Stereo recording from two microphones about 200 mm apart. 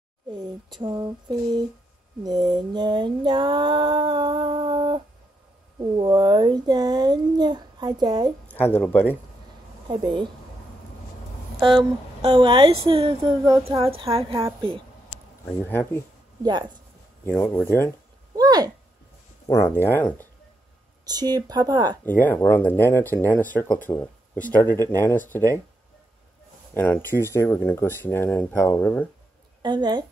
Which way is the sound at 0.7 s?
20° right (ahead or behind).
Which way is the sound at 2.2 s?
20° right (ahead or behind).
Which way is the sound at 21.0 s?
20° right (ahead or behind).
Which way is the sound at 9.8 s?
20° right (ahead or behind).